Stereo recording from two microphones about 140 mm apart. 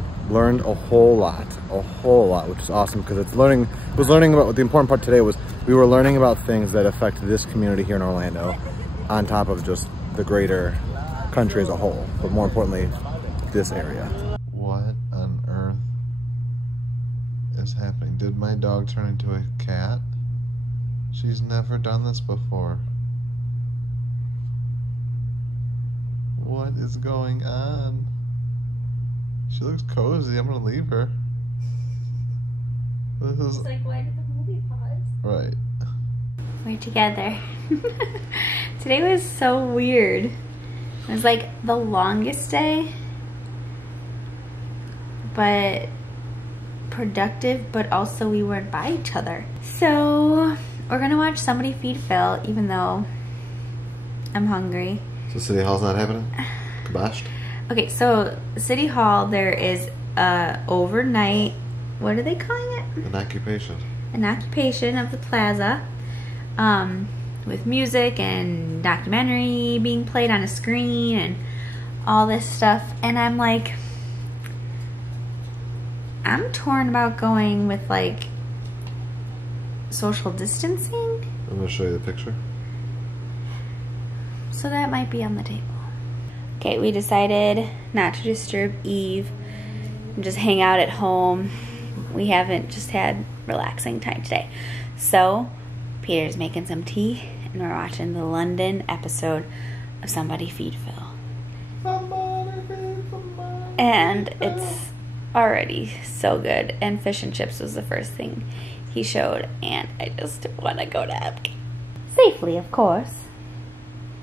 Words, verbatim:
Learned a whole lot, a whole lot, which is awesome because it's learning, it was learning about, the important part today was we were learning about things that affect this community here in Orlando on top of just the greater country as a whole, but more importantly, this area. What on earth is happening? Did my dog turn into a cat? She's never done this before. What is going on? She looks cozy. I'm gonna leave her. This is it's like, why did the movie pause? Right. We're together. Today was so weird. It was like the longest day, but productive, but also we weren't by each other. So we're gonna watch somebody feed Phil, even though I'm hungry. So City Hall's not happening? Kiboshed? Okay, so City Hall, there is a overnight, what are they calling it? An occupation. An occupation of the plaza, um, with music and documentary being played on a screen and all this stuff. And I'm like, I'm torn about going with like social distancing. I'm gonna show you the picture. So that might be on the table. Okay, we decided not to disturb Eve and just hang out at home. We haven't just had relaxing time today. So Peter's making some tea and we're watching the London episode of Somebody Feed Phil. Somebody feed, somebody and feed it's already so good. And fish and chips was the first thing he showed, and I just want to go to Epcot. Safely, of course.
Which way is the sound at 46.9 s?
10° left (ahead or behind).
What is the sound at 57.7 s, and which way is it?
A woman's voice, 15° left (ahead or behind).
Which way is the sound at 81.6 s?
10° right (ahead or behind).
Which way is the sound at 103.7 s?
Centre (ahead or behind).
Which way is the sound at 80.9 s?
15° left (ahead or behind).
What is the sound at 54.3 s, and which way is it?
A woman's voice, 15° left (ahead or behind).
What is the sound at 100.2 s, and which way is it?
A woman's voice, 5° left (ahead or behind).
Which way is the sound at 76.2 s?
15° left (ahead or behind).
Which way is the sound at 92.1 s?
Centre (ahead or behind).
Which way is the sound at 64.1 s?
15° left (ahead or behind).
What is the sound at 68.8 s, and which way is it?
A woman's voice, 15° left (ahead or behind).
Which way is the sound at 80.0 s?
10° left (ahead or behind).